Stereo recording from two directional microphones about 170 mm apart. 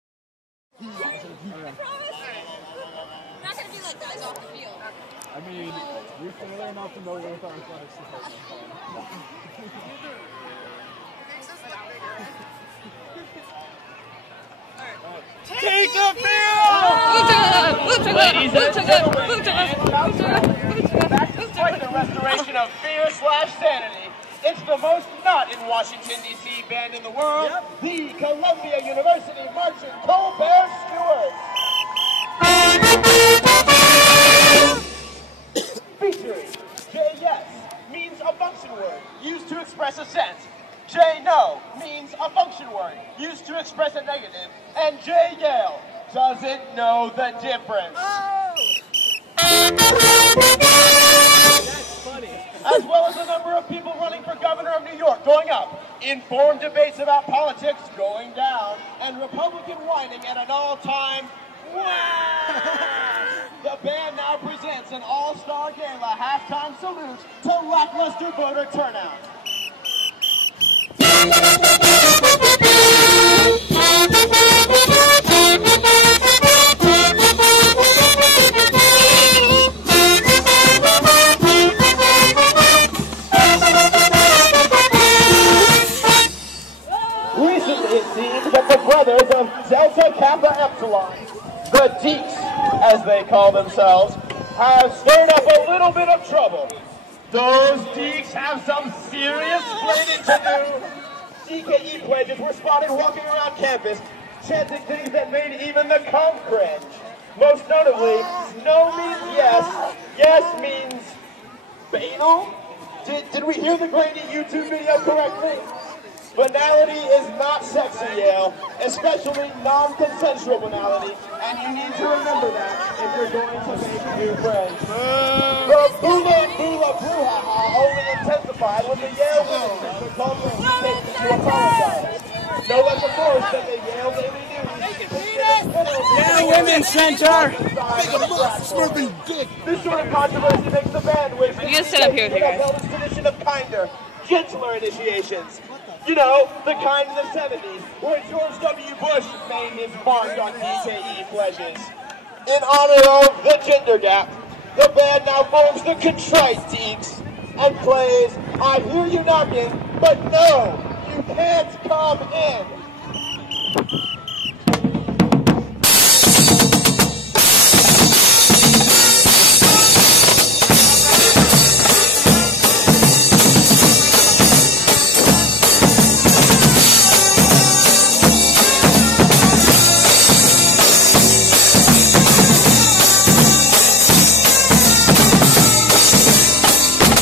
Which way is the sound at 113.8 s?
40° left (ahead or behind).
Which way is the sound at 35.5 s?
40° left (ahead or behind).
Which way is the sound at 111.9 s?
35° left (ahead or behind).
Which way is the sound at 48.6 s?
15° left (ahead or behind).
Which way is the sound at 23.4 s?
Centre (ahead or behind).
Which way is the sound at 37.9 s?
50° left (ahead or behind).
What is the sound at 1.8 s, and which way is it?
Speech, 30° right (ahead or behind).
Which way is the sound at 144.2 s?
40° right (ahead or behind).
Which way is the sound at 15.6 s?
45° right (ahead or behind).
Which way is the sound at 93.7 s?
30° right (ahead or behind).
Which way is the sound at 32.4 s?
40° right (ahead or behind).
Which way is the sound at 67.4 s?
35° left (ahead or behind).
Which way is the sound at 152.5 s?
30° right (ahead or behind).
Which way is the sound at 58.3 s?
10° right (ahead or behind).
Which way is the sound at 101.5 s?
45° left (ahead or behind).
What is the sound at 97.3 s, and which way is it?
A man's voice, 20° right (ahead or behind).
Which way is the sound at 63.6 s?
40° right (ahead or behind).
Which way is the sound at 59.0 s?
30° right (ahead or behind).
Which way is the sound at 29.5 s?
25° right (ahead or behind).